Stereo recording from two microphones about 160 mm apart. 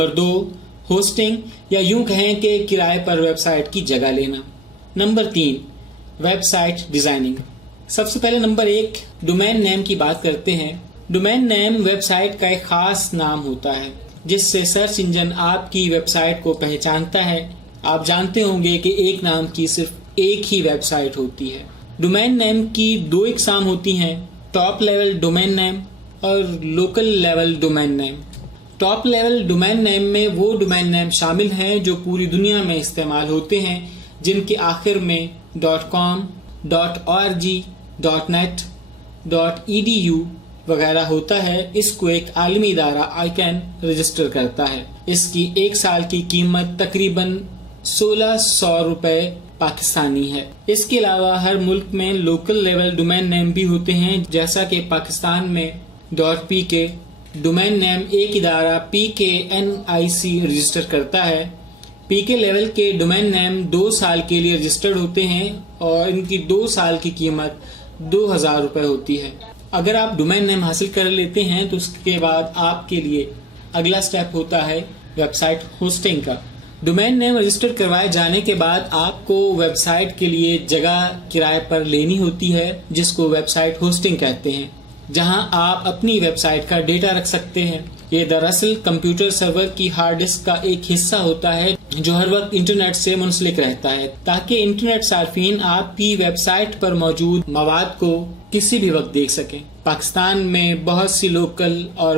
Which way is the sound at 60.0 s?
25° left (ahead or behind).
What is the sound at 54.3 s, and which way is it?
Speech, 30° left (ahead or behind).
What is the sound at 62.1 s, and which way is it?
Speech, 25° left (ahead or behind).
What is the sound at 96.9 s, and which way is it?
Speech, 20° left (ahead or behind).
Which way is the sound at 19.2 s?
20° left (ahead or behind).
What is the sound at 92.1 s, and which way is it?
Speech, 35° left (ahead or behind).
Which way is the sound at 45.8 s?
25° left (ahead or behind).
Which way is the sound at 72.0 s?
40° left (ahead or behind).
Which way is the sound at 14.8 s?
30° left (ahead or behind).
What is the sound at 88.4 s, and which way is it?
Speech, 20° left (ahead or behind).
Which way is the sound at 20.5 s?
25° left (ahead or behind).